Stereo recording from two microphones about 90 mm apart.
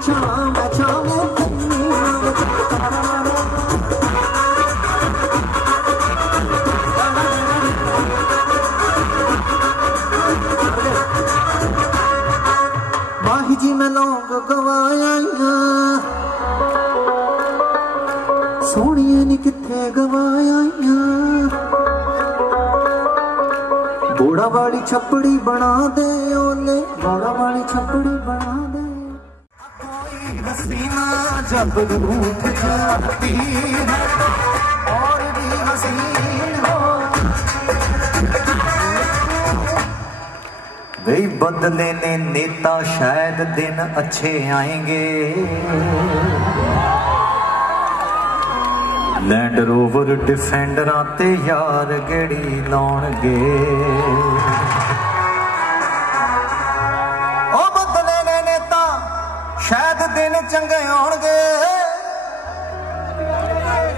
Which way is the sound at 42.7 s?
25° left (ahead or behind).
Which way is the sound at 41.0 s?
25° left (ahead or behind).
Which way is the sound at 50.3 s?
25° left (ahead or behind).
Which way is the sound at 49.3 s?
30° left (ahead or behind).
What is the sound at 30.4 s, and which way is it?
Music, 20° left (ahead or behind).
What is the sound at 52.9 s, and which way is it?
Music, 25° left (ahead or behind).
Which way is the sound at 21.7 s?
35° left (ahead or behind).